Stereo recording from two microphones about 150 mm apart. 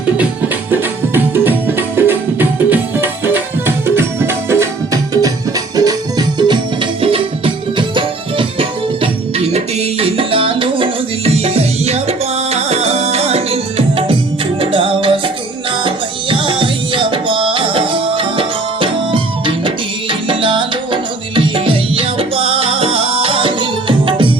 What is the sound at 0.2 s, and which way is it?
Music, 10° right (ahead or behind).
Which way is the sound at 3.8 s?
15° right (ahead or behind).